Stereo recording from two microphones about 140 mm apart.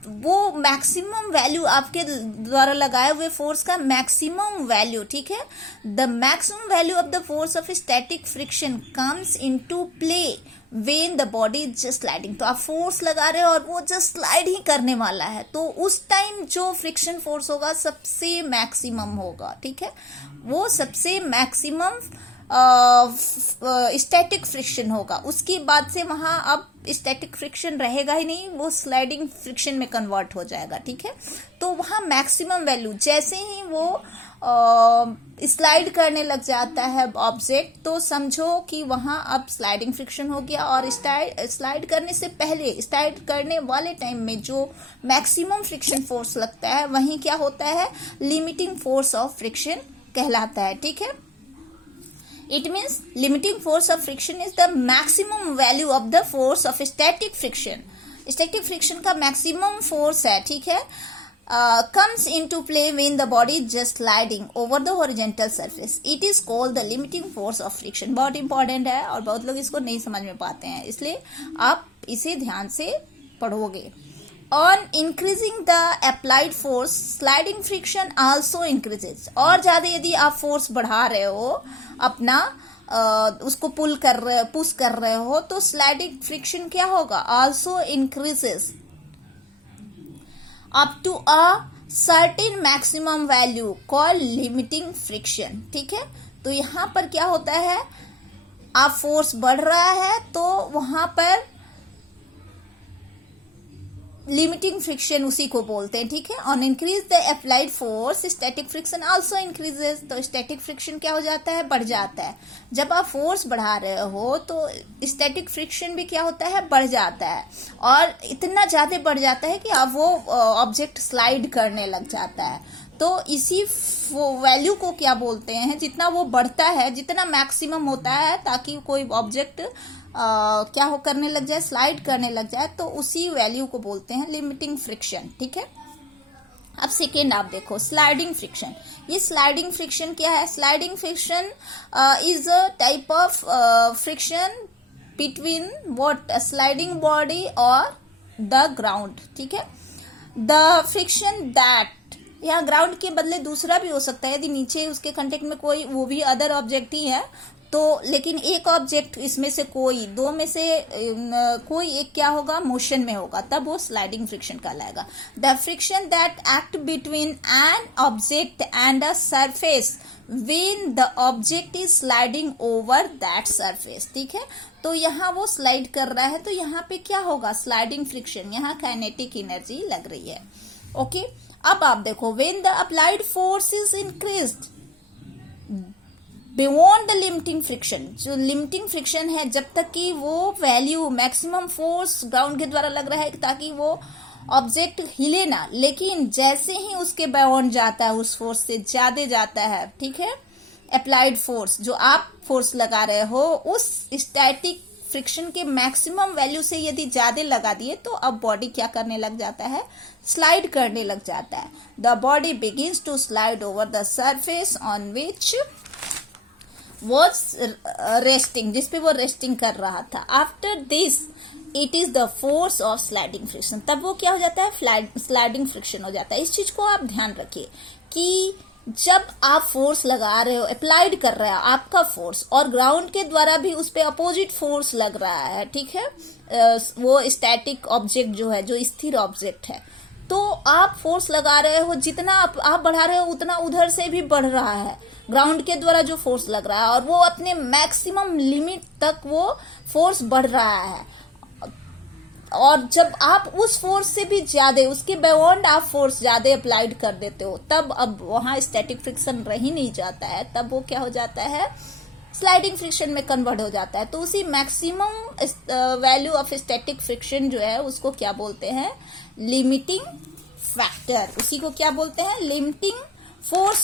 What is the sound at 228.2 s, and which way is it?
A woman's voice, 35° left (ahead or behind).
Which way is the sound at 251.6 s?
30° left (ahead or behind).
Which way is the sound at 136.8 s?
30° left (ahead or behind).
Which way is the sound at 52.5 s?
25° left (ahead or behind).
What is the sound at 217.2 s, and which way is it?
A woman's voice, 30° left (ahead or behind).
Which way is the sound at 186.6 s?
30° left (ahead or behind).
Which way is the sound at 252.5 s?
30° left (ahead or behind).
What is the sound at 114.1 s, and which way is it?
A woman's voice, 25° left (ahead or behind).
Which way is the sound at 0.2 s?
20° left (ahead or behind).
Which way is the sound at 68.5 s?
25° left (ahead or behind).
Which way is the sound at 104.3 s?
25° left (ahead or behind).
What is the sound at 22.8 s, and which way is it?
A woman's voice, 25° left (ahead or behind).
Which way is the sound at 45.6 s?
20° left (ahead or behind).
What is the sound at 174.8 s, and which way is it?
A woman's voice, 30° left (ahead or behind).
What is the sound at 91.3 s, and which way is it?
A woman's voice, 30° left (ahead or behind).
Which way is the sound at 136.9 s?
30° left (ahead or behind).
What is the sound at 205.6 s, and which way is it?
A woman's voice, 30° left (ahead or behind).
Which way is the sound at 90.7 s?
30° left (ahead or behind).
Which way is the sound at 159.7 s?
25° left (ahead or behind).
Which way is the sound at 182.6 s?
30° left (ahead or behind).